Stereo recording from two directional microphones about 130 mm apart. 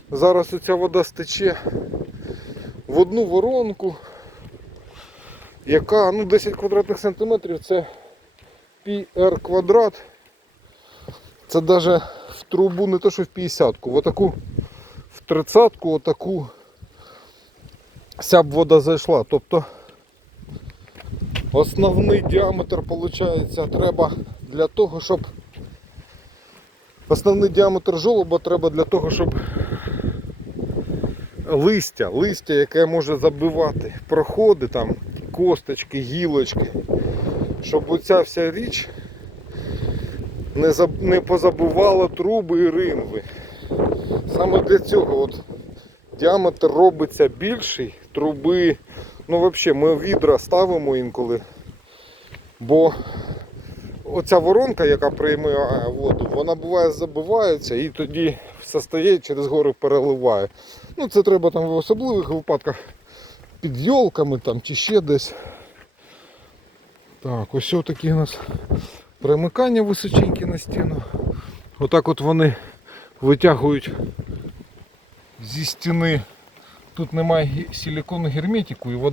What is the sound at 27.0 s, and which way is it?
Speech, 25° right (ahead or behind).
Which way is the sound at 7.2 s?
40° right (ahead or behind).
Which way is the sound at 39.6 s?
30° right (ahead or behind).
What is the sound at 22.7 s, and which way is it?
Speech, 30° right (ahead or behind).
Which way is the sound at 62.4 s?
10° right (ahead or behind).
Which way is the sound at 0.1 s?
20° right (ahead or behind).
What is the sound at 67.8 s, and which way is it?
Speech, 5° left (ahead or behind).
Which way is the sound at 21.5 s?
45° right (ahead or behind).